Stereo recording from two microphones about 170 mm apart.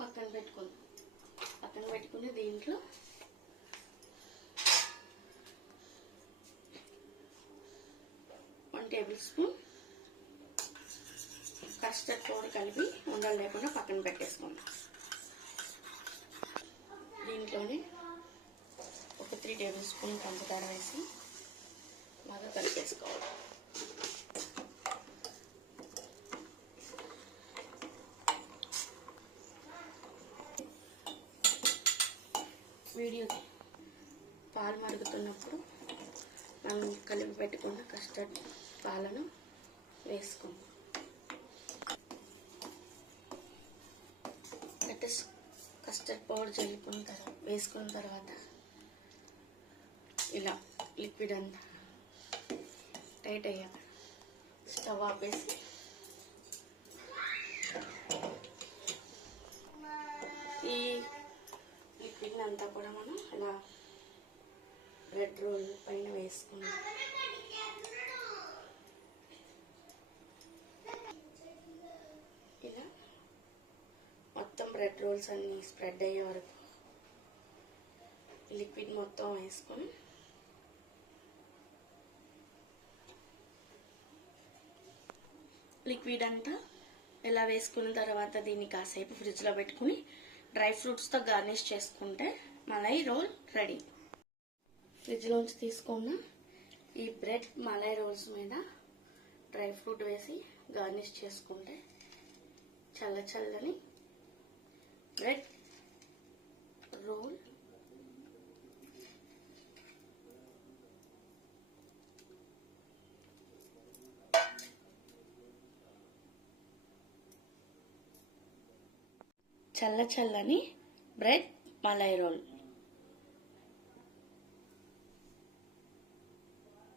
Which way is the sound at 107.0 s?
60° left (ahead or behind).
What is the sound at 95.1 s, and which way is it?
Speech, 35° left (ahead or behind).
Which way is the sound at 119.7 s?
55° left (ahead or behind).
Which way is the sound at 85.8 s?
70° left (ahead or behind).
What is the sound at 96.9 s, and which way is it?
A woman's voice, 65° left (ahead or behind).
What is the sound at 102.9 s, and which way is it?
A woman's voice, 60° left (ahead or behind).